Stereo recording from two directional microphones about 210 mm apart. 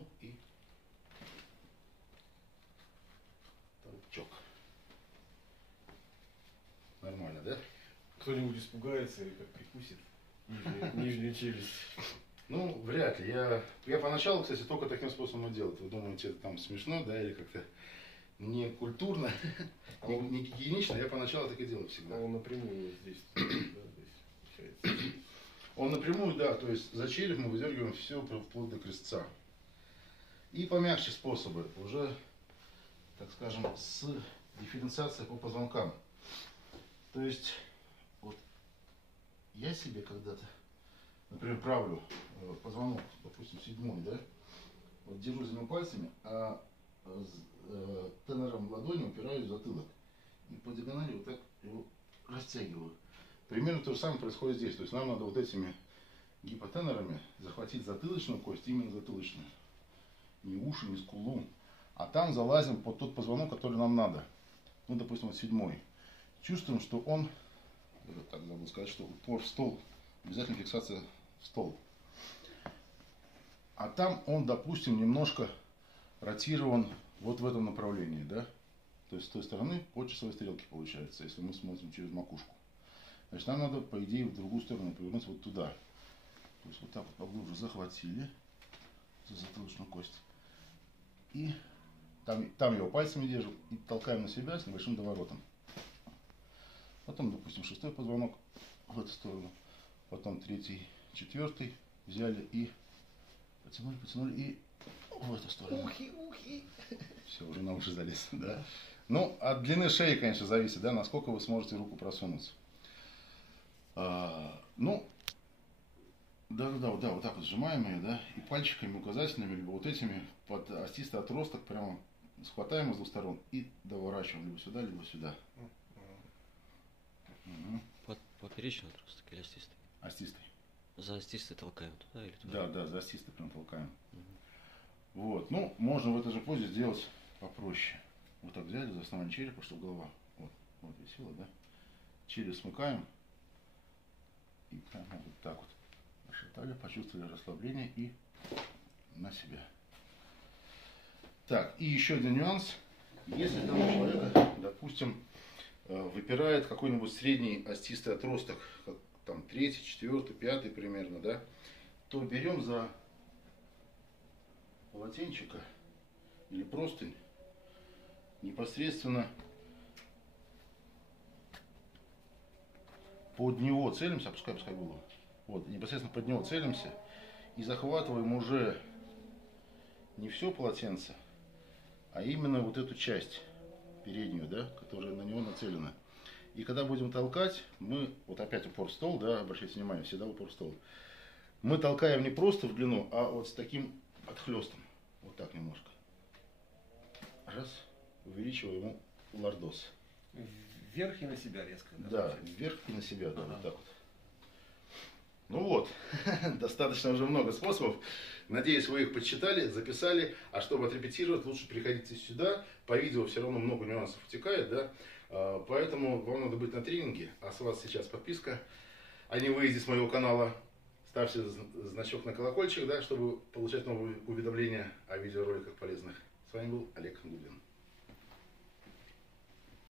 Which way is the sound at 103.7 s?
20° left (ahead or behind).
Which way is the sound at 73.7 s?
15° left (ahead or behind).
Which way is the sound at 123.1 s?
25° left (ahead or behind).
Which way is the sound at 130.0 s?
15° left (ahead or behind).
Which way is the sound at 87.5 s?
15° left (ahead or behind).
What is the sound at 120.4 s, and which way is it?
Speech, 25° left (ahead or behind).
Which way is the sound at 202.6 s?
5° left (ahead or behind).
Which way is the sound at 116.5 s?
20° left (ahead or behind).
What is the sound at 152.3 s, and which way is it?
Speech, 10° left (ahead or behind).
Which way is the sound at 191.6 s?
Centre (ahead or behind).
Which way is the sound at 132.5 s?
15° left (ahead or behind).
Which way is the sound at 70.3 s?
25° left (ahead or behind).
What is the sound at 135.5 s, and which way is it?
Speech, 10° left (ahead or behind).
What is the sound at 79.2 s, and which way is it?
Speech, 20° left (ahead or behind).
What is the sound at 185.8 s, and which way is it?
Speech, centre (ahead or behind).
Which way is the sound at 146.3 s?
10° left (ahead or behind).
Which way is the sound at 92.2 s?
20° left (ahead or behind).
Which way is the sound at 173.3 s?
5° right (ahead or behind).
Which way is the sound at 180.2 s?
Centre (ahead or behind).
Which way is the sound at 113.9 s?
20° left (ahead or behind).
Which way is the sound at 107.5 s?
25° left (ahead or behind).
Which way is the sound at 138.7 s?
10° left (ahead or behind).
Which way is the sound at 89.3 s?
15° left (ahead or behind).